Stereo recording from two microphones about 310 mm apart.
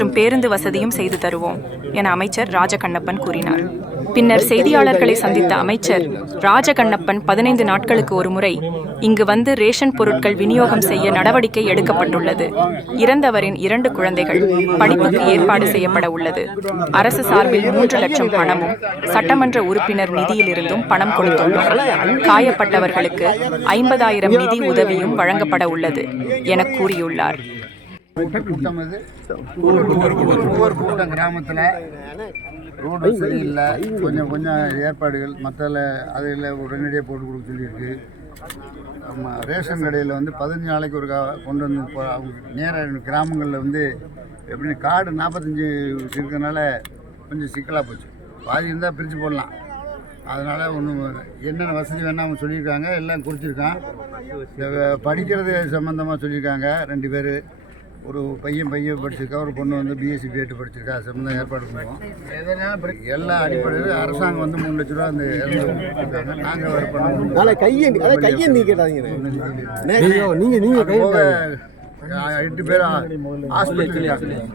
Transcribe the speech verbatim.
மற்றும் பேருந்து வசதியும் செய்து தருவோம் என அமைச்சர் ராஜகண்ணப்பன் கூறினார். பின்னர் செய்தியாளர்களை சந்தித்த அமைச்சர் ராஜகண்ணப்பன் பதினைந்து நாட்களுக்கு ஒரு முறை இங்கு வந்து ரேஷன் பொருட்கள் விநியோகம் செய்ய நடவடிக்கை எடுக்கப்பட்டுள்ளது. இறந்தவரின் இரண்டு குழந்தைகள் படிப்புக்கு ஏற்பாடு செய்யப்பட உள்ளது. அரசு சார்பில் மூன்று லட்சம் பணமும் சட்டமன்ற உறுப்பினர் நிதியிலிருந்தும் பணம் கொடுத்துள்ளோம். காயப்பட்டவர்களுக்கு ஐம்பதாயிரம் நிதி உதவியும் வழங்கப்பட உள்ளது என கூறியுள்ளார். கூட்டம் இது ஒவ்வொரு கூட்டம் கிராமத்தில் ரோடு சரியில்லை, கொஞ்சம் கொஞ்சம் ஏற்பாடுகள் மற்ற அதில் உடனடியாக போட்டு கொடுக்க சொல்லியிருக்கு. ரேஷன் கடையில் வந்து பதினஞ்சு நாளைக்கு ஒரு கொண்டு வந்து இப்போ அவங்க நேராக கிராமங்களில் வந்து எப்படின்னு கார்டு நாற்பத்தஞ்சு இருக்கிறதுனால கொஞ்சம் சிக்கலாக போச்சு. பாதி இருந்தால் பிரித்து போடலாம். அதனால் ஒன்றும் என்னென்ன வசதி வேணால் அவங்க சொல்லியிருக்காங்க, எல்லாம் குறிச்சிருக்கான். படிக்கிறது சம்மந்தமாக சொல்லியிருக்காங்க. ரெண்டு பேர், ஒரு பையன் பையன் படிச்சிருக்கா, ஒரு பொண்ணு வந்து பிஎஸ்சி பிஎட் படிச்சிருக்கா. சம்மந்தம் ஏற்பாடு பண்ணுவோம். எல்லா அடிப்படையில் அரசாங்கம் வந்து மூணு லட்ச ரூபா அந்த இருக்காங்க. நாங்கள் வேறு பண்ணுவோம். போக எட்டு பேர் ஹாஸ்பிட்டல்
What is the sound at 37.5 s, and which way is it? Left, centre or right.
Speech, centre.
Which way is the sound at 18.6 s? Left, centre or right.
Centre.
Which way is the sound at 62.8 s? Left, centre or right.
Centre.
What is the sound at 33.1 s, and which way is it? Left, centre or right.
A man's voice, centre.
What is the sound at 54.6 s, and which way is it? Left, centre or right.
Speech, centre.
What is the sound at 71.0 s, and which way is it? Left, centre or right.
Speech, centre.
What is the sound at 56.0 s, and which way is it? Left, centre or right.
Speech, centre.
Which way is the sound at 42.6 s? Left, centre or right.
Centre.